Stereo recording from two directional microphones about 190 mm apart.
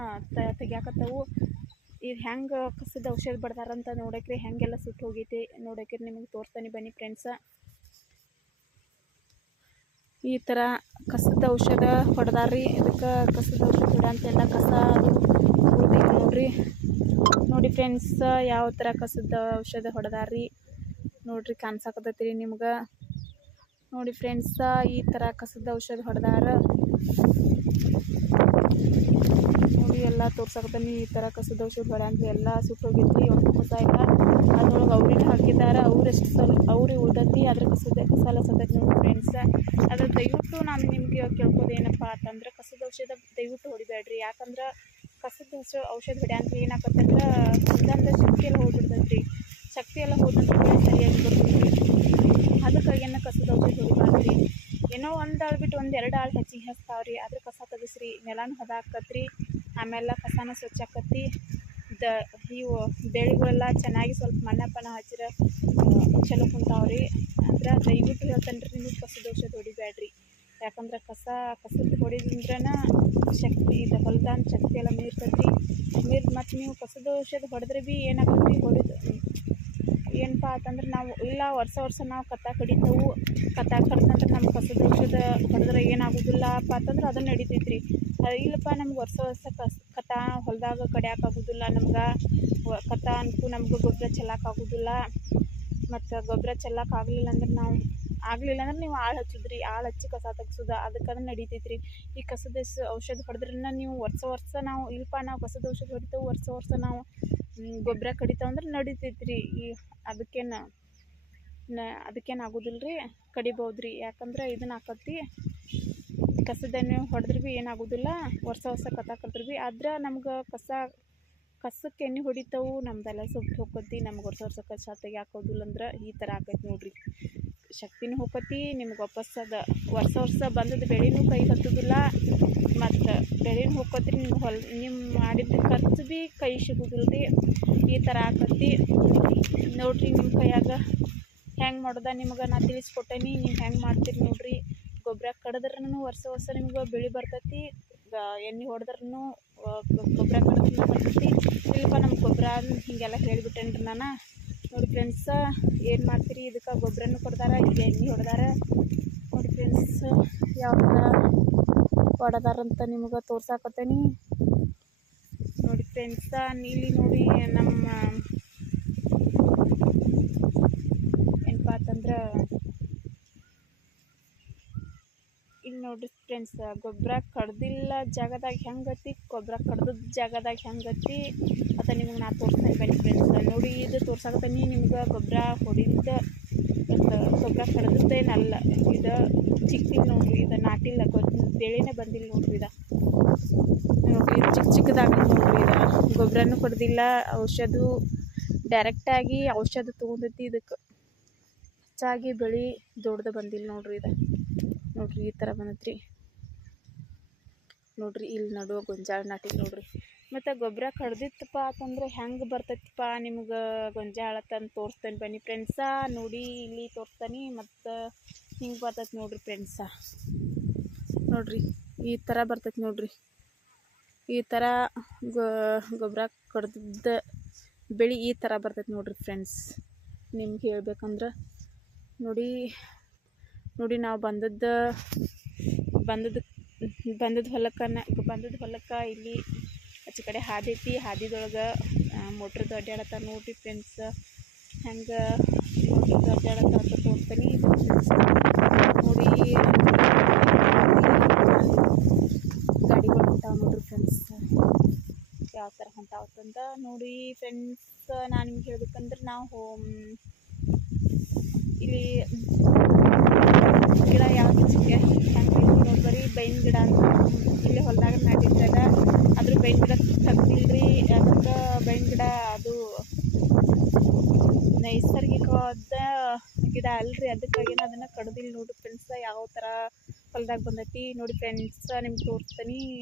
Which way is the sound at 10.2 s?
5° left (ahead or behind).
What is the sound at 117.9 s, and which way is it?
Speech, centre (ahead or behind).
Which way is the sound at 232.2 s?
5° right (ahead or behind).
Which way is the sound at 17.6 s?
10° right (ahead or behind).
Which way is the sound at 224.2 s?
5° right (ahead or behind).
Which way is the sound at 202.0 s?
10° right (ahead or behind).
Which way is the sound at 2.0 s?
10° left (ahead or behind).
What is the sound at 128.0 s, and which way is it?
Speech, 5° left (ahead or behind).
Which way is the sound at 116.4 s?
5° left (ahead or behind).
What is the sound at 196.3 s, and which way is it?
Speech, 5° right (ahead or behind).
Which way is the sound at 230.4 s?
20° right (ahead or behind).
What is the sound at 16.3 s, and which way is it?
Speech, 10° right (ahead or behind).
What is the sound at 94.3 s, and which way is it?
Speech, 5° left (ahead or behind).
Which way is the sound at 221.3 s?
10° right (ahead or behind).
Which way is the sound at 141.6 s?
5° left (ahead or behind).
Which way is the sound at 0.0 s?
5° left (ahead or behind).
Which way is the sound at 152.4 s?
5° left (ahead or behind).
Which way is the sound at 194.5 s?
Centre (ahead or behind).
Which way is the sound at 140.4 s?
Centre (ahead or behind).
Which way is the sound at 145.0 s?
10° left (ahead or behind).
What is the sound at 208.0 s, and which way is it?
Speech, centre (ahead or behind).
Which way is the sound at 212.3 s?
15° left (ahead or behind).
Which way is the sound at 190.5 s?
10° left (ahead or behind).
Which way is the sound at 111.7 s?
5° left (ahead or behind).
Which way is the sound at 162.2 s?
10° right (ahead or behind).